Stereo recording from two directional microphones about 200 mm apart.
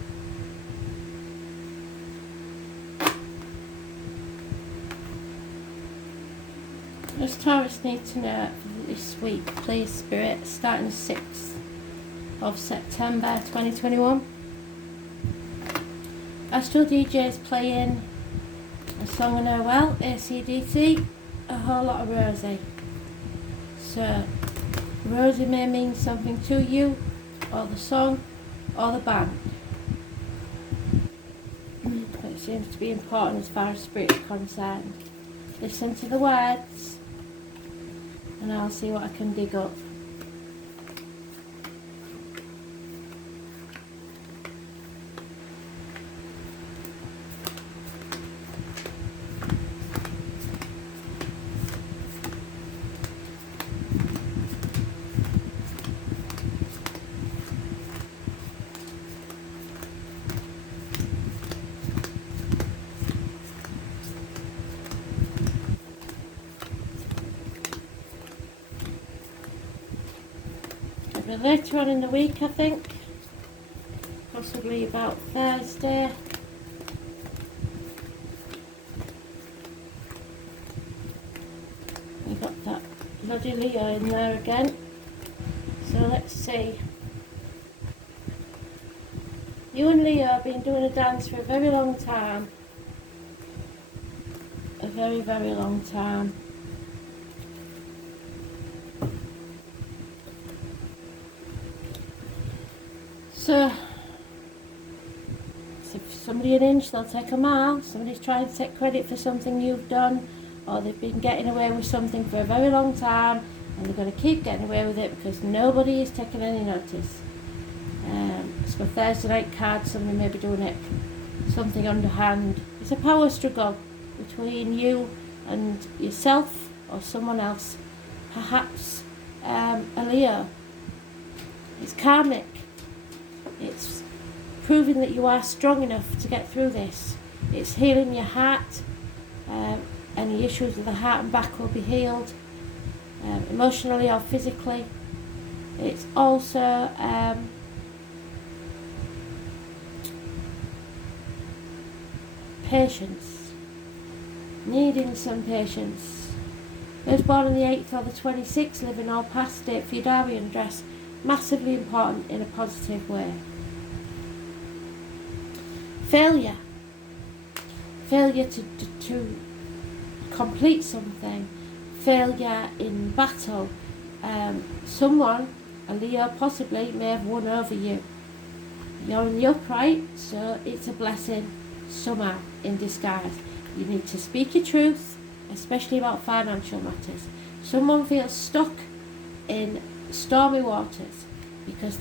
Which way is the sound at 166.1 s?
30° left (ahead or behind).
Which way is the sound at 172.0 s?
30° left (ahead or behind).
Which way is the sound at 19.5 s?
25° left (ahead or behind).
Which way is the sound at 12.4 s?
25° left (ahead or behind).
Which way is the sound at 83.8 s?
35° left (ahead or behind).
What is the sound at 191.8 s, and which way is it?
A woman's voice, 30° left (ahead or behind).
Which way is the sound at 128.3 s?
30° left (ahead or behind).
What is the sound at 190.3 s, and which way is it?
A woman's voice, 25° left (ahead or behind).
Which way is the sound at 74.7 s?
35° left (ahead or behind).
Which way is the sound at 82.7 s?
30° left (ahead or behind).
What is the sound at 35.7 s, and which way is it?
A woman's voice, 25° left (ahead or behind).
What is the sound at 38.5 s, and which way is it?
A woman's voice, 25° left (ahead or behind).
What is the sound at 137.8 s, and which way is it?
A woman's voice, 30° left (ahead or behind).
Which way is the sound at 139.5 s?
30° left (ahead or behind).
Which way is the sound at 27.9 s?
25° left (ahead or behind).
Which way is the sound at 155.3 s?
25° left (ahead or behind).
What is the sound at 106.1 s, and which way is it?
Music, 30° left (ahead or behind).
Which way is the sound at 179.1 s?
25° left (ahead or behind).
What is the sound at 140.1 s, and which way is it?
A woman's voice, 30° left (ahead or behind).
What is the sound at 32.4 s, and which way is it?
A woman's voice, 30° left (ahead or behind).